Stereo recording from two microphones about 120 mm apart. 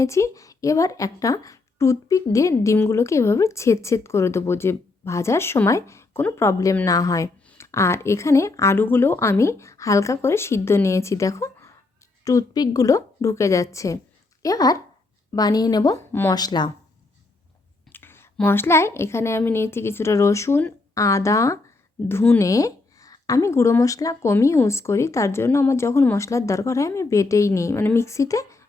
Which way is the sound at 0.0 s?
25° left (ahead or behind).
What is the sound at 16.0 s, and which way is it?
Speech, 20° left (ahead or behind).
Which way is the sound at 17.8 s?
15° left (ahead or behind).